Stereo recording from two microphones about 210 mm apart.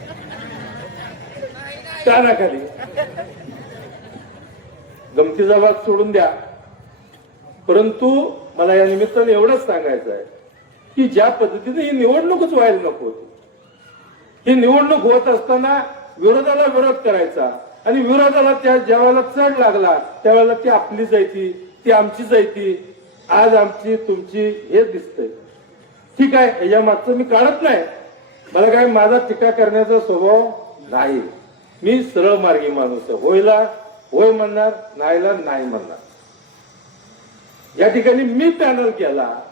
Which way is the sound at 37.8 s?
50° right (ahead or behind).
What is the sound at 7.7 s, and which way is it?
A man's voice, 50° right (ahead or behind).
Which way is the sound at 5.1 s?
50° right (ahead or behind).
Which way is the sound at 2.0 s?
50° right (ahead or behind).